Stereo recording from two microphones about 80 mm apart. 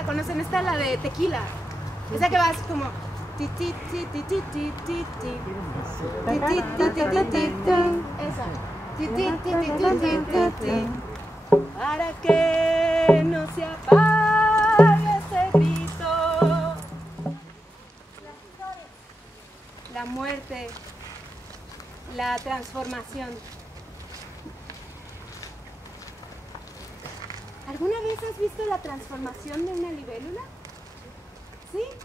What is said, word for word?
¿Conocen esta? La de Tequila. Esa que va así como... Esa. Para que no se apague ese grito. La muerte. La transformación. ¿Alguna vez has visto la transformación de una libélula? ¿Sí?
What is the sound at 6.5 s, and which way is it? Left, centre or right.
A woman's voice, centre.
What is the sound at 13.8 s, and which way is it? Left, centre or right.
Music, centre.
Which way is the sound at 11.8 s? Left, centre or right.
Centre.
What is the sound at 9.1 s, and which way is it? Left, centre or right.
A woman's voice, centre.